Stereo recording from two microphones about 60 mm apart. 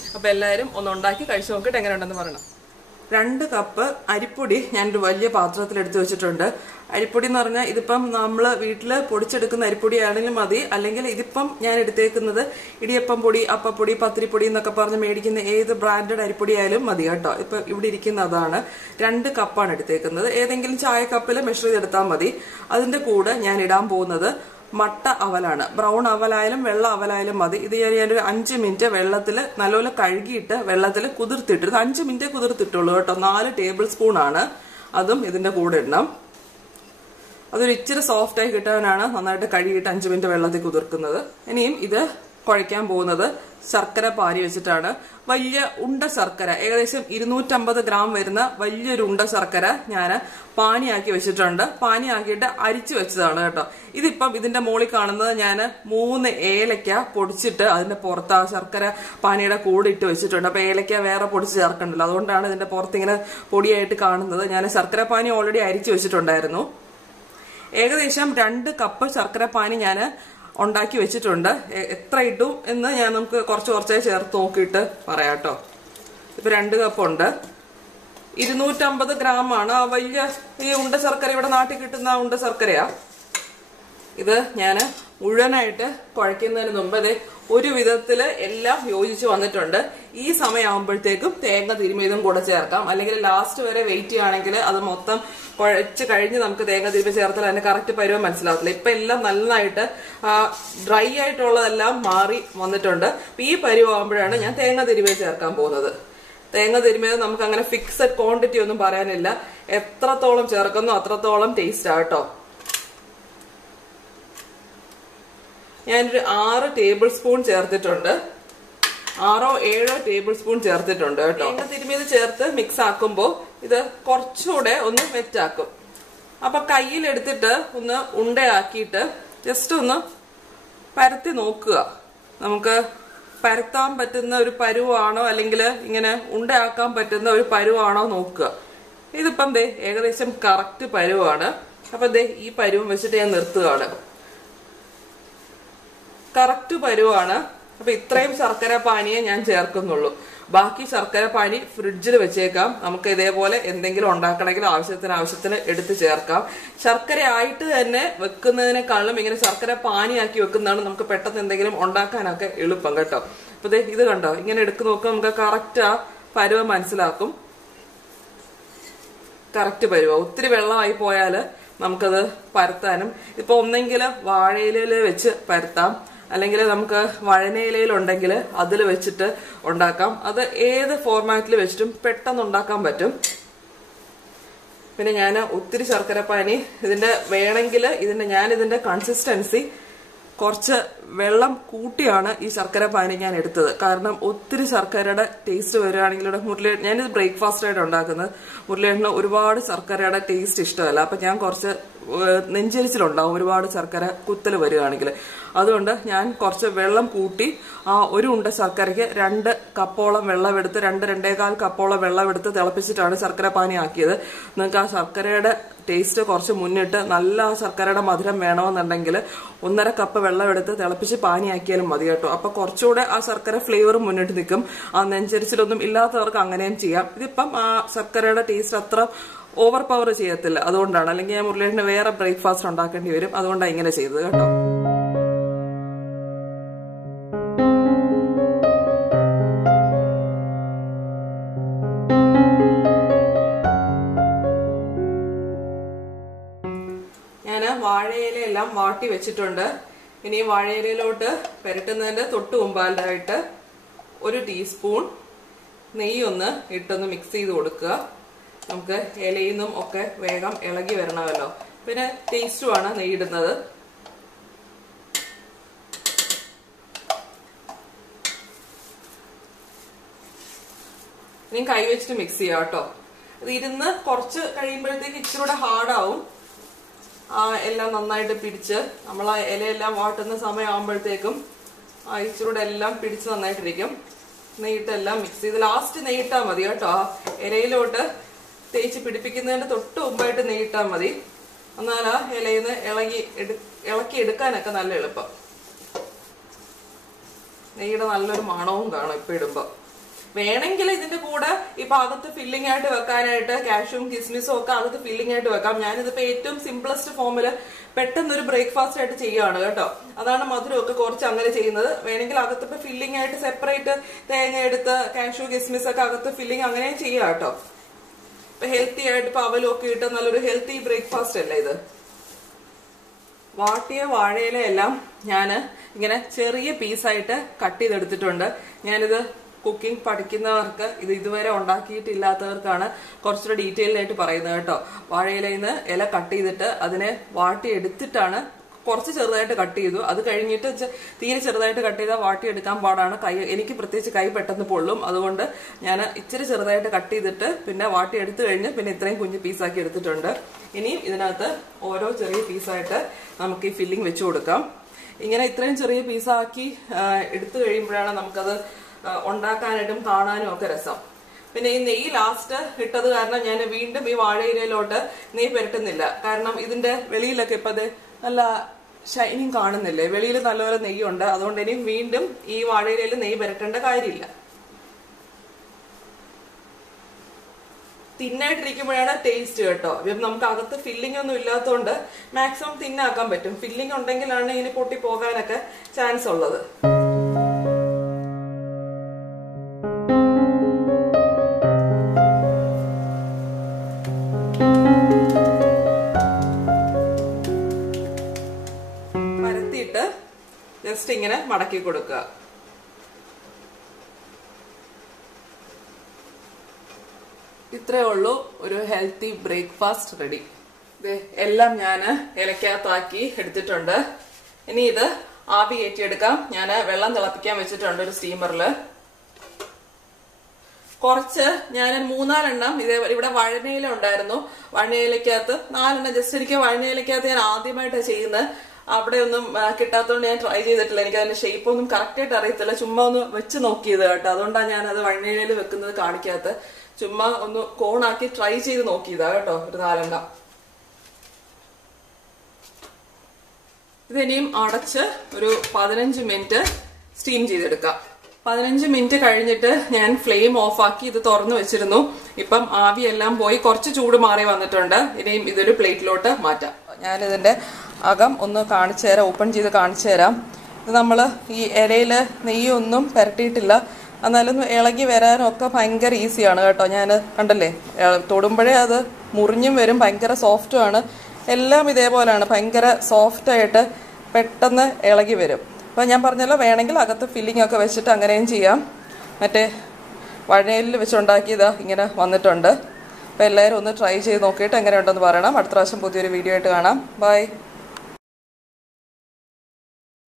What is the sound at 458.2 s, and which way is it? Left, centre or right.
Speech, centre.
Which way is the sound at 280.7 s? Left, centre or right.
Centre.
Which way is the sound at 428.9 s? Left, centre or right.
Right.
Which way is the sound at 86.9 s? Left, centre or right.
Right.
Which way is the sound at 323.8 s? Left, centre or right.
Centre.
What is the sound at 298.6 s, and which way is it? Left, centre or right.
Speech, centre.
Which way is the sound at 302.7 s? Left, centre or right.
Centre.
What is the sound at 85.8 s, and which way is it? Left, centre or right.
Speech, right.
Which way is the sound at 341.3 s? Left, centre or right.
Right.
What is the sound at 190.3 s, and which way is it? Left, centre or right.
A woman's voice, right.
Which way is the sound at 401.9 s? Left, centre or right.
Centre.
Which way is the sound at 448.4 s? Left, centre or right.
Right.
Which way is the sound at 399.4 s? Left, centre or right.
Right.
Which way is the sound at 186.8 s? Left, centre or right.
Right.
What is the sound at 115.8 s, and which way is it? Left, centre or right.
Speech, right.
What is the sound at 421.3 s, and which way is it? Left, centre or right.
A woman's voice, right.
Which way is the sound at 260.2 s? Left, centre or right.
Centre.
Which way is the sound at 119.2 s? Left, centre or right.
Right.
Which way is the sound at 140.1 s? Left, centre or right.
Right.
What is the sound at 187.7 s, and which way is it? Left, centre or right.
A woman's voice, right.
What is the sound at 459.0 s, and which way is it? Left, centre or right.
A woman's voice, centre.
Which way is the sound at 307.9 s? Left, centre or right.
Right.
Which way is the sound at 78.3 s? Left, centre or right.
Right.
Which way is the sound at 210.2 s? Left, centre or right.
Right.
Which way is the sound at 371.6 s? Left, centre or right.
Right.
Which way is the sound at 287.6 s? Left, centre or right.
Centre.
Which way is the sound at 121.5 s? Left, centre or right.
Centre.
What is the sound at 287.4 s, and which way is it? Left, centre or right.
Speech, centre.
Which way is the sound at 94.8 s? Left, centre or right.
Right.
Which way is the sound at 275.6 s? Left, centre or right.
Right.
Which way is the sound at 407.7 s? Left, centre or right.
Right.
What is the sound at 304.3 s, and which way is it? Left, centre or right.
A woman's voice, right.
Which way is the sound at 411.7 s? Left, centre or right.
Right.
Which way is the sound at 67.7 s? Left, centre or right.
Right.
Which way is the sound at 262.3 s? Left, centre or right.
Right.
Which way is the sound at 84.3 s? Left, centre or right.
Right.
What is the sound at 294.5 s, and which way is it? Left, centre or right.
Speech, centre.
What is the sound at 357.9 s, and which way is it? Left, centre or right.
A woman's voice, centre.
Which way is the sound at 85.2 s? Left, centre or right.
Right.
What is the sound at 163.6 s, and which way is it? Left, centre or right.
Speech, right.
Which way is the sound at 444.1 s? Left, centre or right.
Right.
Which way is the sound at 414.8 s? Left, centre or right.
Right.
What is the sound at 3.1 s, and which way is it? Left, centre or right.
Speech, right.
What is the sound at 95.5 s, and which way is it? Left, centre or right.
Speech, right.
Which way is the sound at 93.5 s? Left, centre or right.
Right.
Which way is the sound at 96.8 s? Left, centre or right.
Centre.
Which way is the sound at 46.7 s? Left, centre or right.
Right.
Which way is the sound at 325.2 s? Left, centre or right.
Right.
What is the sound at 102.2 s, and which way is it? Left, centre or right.
A woman's voice, right.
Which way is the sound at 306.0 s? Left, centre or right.
Centre.